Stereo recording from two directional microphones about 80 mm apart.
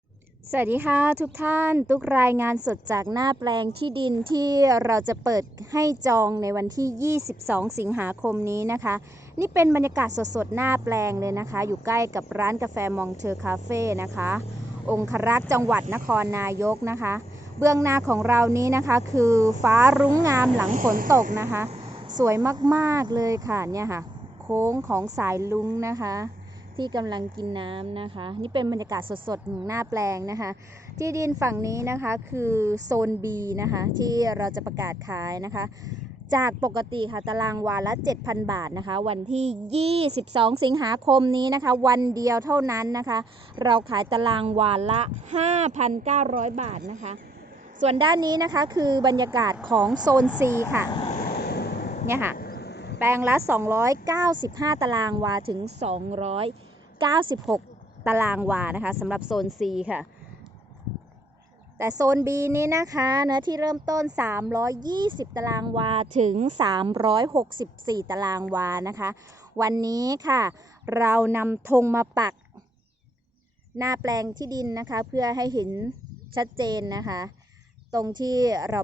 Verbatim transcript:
สวัสดีค่ะทุกท่านตุ๊กรายงานสดจากหน้าแปลงที่ดินที่เราจะเปิดให้จองในวันที่ยี่สิบสองสิงหาคมนี้นะคะนี่เป็นบรรยากาศสดๆหน้าแปลงเลยนะคะอยู่ใกล้กับร้านกาแฟมองเทอร์คาเฟ่นะคะองครักษ์จังหวัดนครนายกนะคะเบื้องหน้าของเรานี้นะคะคือฟ้ารุ้งงามหลังฝนตกนะคะสวยมากๆเลยค่ะเนี่ยค่ะโค้งของสายลุงนะคะที่กำลังกินน้ำนะคะนี่เป็นบรรยากาศสดๆของหน้าแปลงนะคะที่ดินฝั่งนี้นะคะคือโซน บี นะคะที่เราจะประกาศขายนะคะจากปกติค่ะตารางวาละ เจ็ดพัน บาทนะคะวันที่ยี่สิบสองสิงหาคมนี้นะคะวันเดียวเท่านั้นนะคะเราขายตารางวาละ ห้าพันเก้าร้อย บาทนะคะส่วนด้านนี้นะคะคือบรรยากาศของโซน ซี ค่ะเนี่ยค่ะแปลงละสองร้อยเก้าสิบห้าตารางวาถึงสองร้อยเก้าสิบหกตารางวานะคะสำหรับโซน ซี ค่ะแต่โซน บี นี้นะคะเนื้อที่เริ่มต้นสามร้อยยี่สิบตารางวาถึงสามร้อยหกสิบสี่ตารางวานะคะวันนี้ค่ะเรานำธงมาปักหน้าแปลงที่ดินนะคะเพื่อให้เห็นชัดเจนนะคะตรงที่เรา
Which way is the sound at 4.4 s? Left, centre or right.
Right.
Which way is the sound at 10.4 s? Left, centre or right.
Right.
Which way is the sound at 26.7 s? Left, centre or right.
Right.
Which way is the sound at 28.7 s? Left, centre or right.
Right.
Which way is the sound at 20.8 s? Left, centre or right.
Right.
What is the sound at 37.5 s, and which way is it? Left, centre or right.
Speech, right.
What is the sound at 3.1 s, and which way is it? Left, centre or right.
Speech, right.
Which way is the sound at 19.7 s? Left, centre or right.
Right.